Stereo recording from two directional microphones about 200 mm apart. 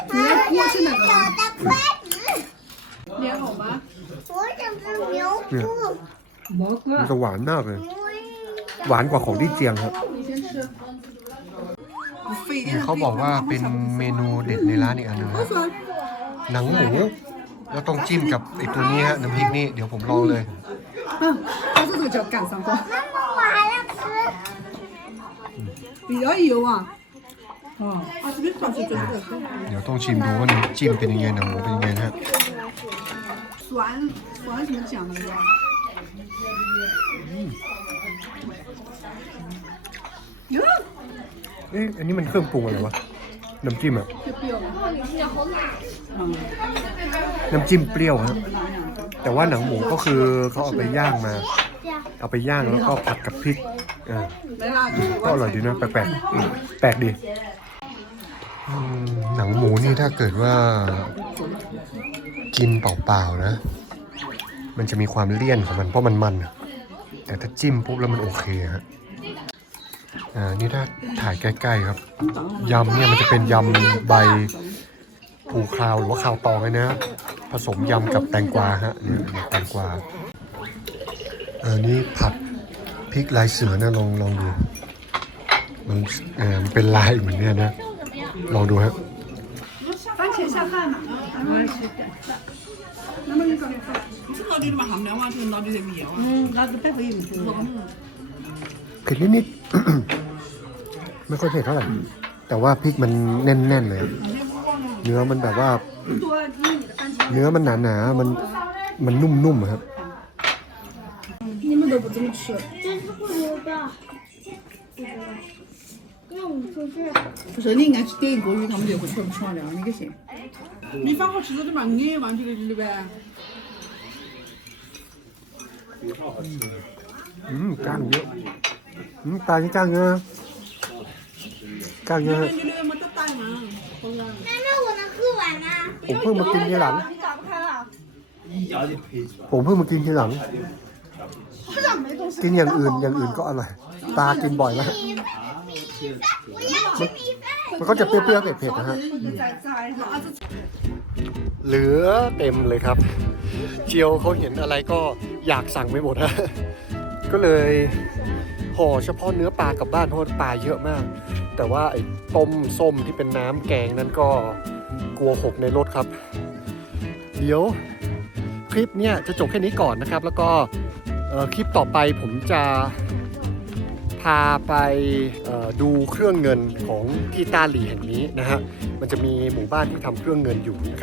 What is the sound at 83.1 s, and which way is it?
Speech, 15° right (ahead or behind).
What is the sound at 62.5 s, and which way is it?
Speech, 20° right (ahead or behind).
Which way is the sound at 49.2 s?
10° left (ahead or behind).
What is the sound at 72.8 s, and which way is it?
A child's voice, 30° right (ahead or behind).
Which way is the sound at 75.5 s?
10° right (ahead or behind).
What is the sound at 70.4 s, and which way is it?
Speech, 10° right (ahead or behind).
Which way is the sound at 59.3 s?
10° right (ahead or behind).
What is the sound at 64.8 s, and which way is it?
Speech, 10° right (ahead or behind).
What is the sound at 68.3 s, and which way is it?
Speech, 10° right (ahead or behind).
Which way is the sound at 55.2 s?
10° left (ahead or behind).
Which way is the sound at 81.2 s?
15° right (ahead or behind).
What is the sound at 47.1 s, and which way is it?
Speech, 15° left (ahead or behind).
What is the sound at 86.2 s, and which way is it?
Speech, 5° right (ahead or behind).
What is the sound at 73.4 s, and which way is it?
Speech, 10° right (ahead or behind).